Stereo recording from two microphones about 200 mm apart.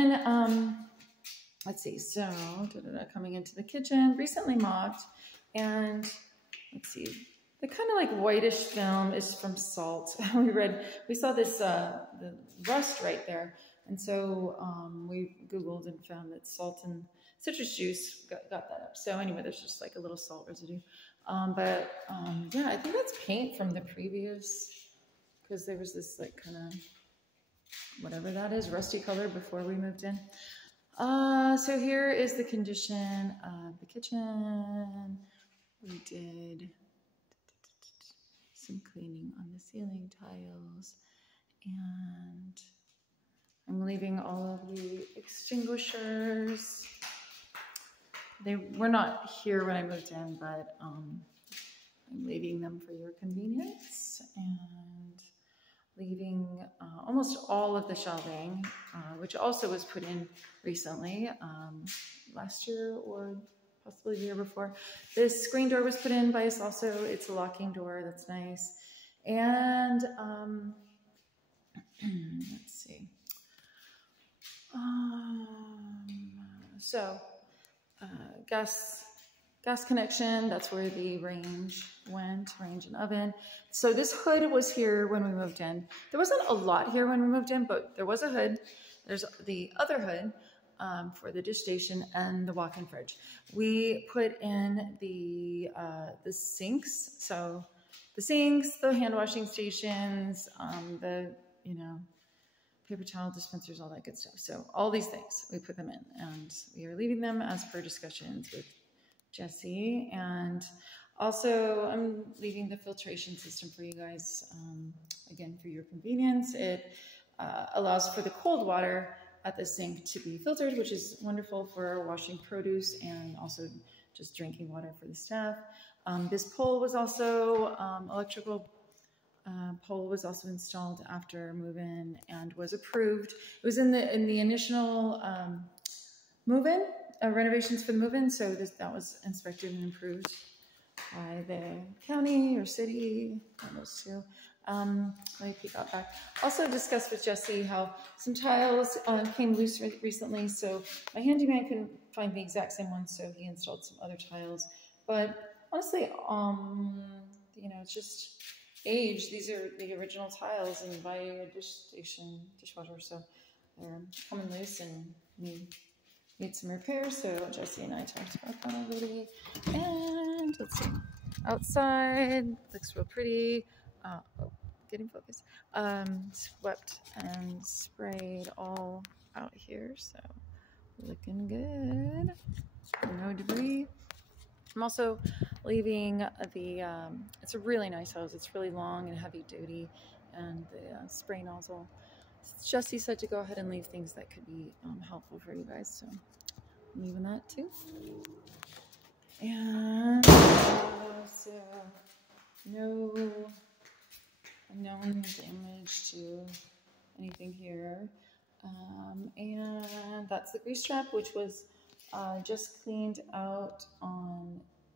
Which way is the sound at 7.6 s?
10° right (ahead or behind).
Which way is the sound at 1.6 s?
15° right (ahead or behind).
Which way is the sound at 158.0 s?
25° right (ahead or behind).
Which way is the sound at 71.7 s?
20° right (ahead or behind).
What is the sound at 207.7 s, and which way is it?
Speech, 20° right (ahead or behind).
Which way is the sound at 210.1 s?
10° right (ahead or behind).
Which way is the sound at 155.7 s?
15° right (ahead or behind).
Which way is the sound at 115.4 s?
15° right (ahead or behind).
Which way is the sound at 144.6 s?
10° right (ahead or behind).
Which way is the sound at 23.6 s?
45° right (ahead or behind).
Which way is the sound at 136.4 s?
20° right (ahead or behind).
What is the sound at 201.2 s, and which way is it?
Music, 5° right (ahead or behind).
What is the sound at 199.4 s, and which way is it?
Speech, 10° right (ahead or behind).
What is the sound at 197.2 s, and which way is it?
A woman's voice, 30° right (ahead or behind).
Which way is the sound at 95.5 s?
5° right (ahead or behind).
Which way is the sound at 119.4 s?
15° right (ahead or behind).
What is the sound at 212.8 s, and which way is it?
Speech, 15° right (ahead or behind).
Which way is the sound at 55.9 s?
10° right (ahead or behind).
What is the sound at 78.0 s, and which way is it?
A woman's voice, 5° right (ahead or behind).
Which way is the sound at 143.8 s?
20° right (ahead or behind).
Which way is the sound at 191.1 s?
10° right (ahead or behind).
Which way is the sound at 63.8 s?
10° right (ahead or behind).